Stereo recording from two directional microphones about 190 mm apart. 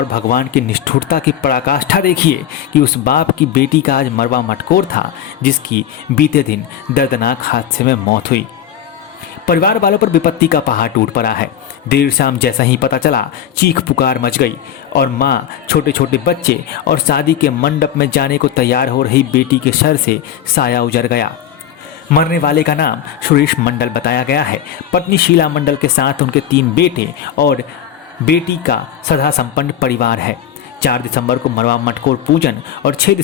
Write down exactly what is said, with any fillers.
और भगवान की निष्ठुरता की पराकाष्ठा देखिए कि उस बाप की बेटी का आज मरवा मटकोर था जिसकी बीते दिन दर्दनाक हादसे में मौत हुई। परिवार वालों पर विपत्ति का पहाड़ टूट पड़ा है। देर शाम जैसा ही पता चला चीख पुकार मच गई और माँ, छोटे छोटे बच्चे और शादी के मंडप में जाने को तैयार हो रही बेटी के सर से साया उजड़ गया। मरने वाले का नाम सुरेश मंडल बताया गया है। पत्नी शीला मंडल के साथ उनके तीन बेटे और बेटी का सदा संपन्न परिवार है। चार दिसंबर को मरवा मटकोर पूजन और छह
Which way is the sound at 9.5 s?
50° left (ahead or behind).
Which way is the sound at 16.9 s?
55° left (ahead or behind).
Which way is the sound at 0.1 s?
50° left (ahead or behind).